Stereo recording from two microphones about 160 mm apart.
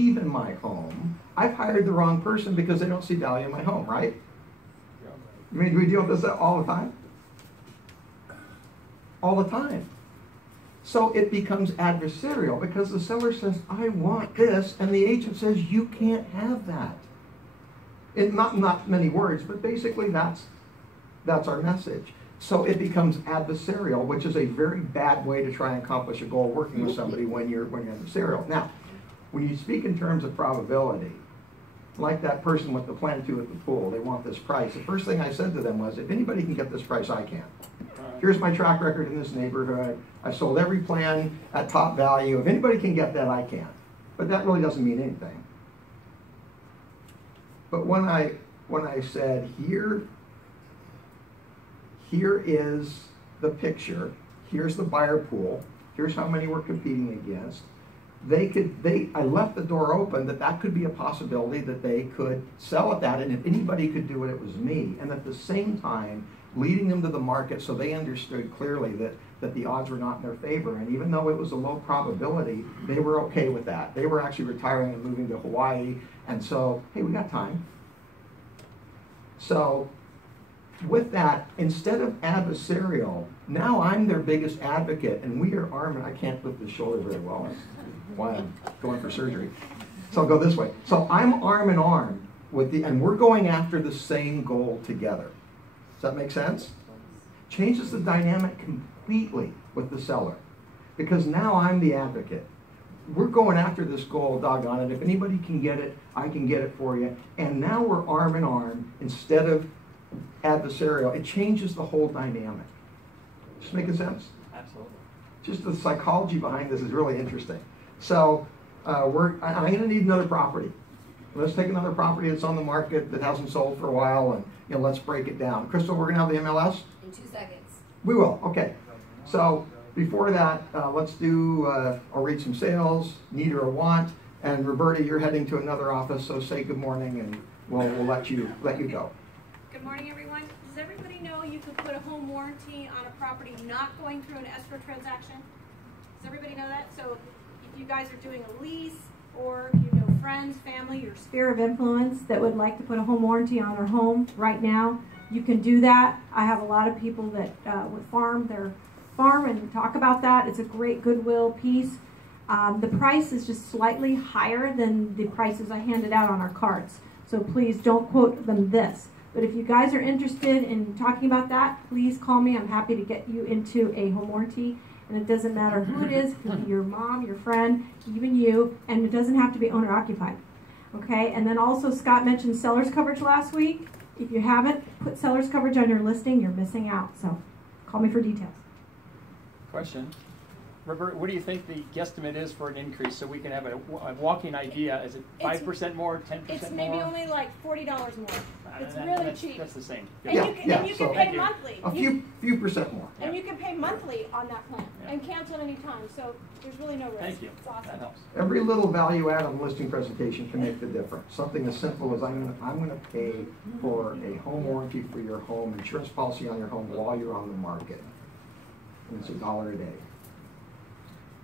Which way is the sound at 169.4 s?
20° left (ahead or behind).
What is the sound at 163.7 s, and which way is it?
A woman's voice, 20° left (ahead or behind).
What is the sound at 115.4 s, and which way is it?
Speech, 20° left (ahead or behind).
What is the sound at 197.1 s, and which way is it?
A woman's voice, 45° left (ahead or behind).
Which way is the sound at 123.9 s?
20° left (ahead or behind).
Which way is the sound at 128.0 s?
20° left (ahead or behind).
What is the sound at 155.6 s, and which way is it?
A woman's voice, 20° left (ahead or behind).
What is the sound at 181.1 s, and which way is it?
A woman's voice, 20° left (ahead or behind).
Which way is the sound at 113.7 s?
20° left (ahead or behind).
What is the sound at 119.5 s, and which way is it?
Speech, 20° left (ahead or behind).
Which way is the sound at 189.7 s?
25° right (ahead or behind).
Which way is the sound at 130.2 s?
20° left (ahead or behind).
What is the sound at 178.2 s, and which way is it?
A woman's voice, 20° left (ahead or behind).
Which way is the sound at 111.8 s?
15° left (ahead or behind).